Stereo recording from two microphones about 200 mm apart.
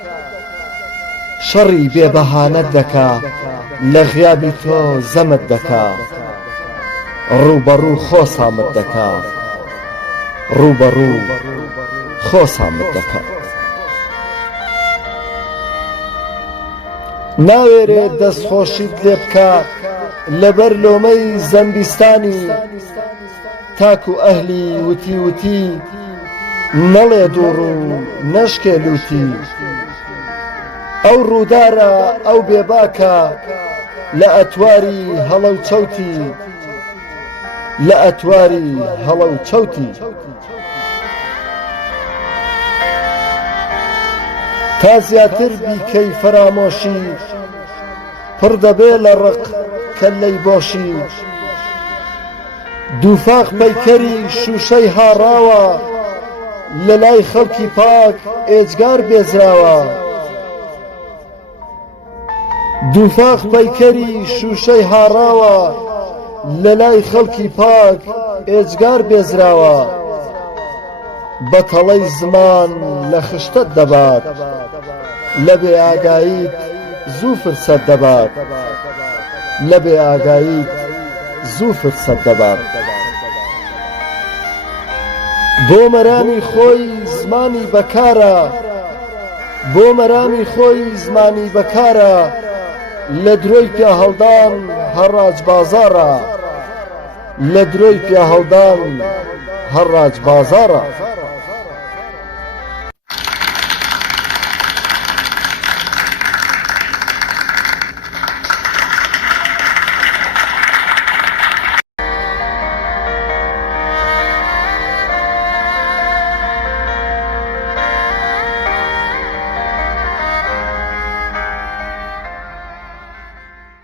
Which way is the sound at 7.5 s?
20° left (ahead or behind).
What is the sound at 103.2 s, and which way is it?
Vehicle, 45° left (ahead or behind).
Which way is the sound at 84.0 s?
30° left (ahead or behind).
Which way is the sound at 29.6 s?
15° left (ahead or behind).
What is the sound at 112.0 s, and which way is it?
Music, 30° left (ahead or behind).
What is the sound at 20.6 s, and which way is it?
A man's voice, 25° left (ahead or behind).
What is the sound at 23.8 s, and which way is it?
A man's voice, 30° left (ahead or behind).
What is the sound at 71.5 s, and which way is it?
A man's voice, 35° left (ahead or behind).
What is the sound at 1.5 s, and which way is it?
A man's voice, 30° left (ahead or behind).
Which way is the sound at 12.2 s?
25° left (ahead or behind).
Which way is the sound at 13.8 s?
25° left (ahead or behind).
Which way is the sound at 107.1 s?
20° right (ahead or behind).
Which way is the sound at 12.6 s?
10° left (ahead or behind).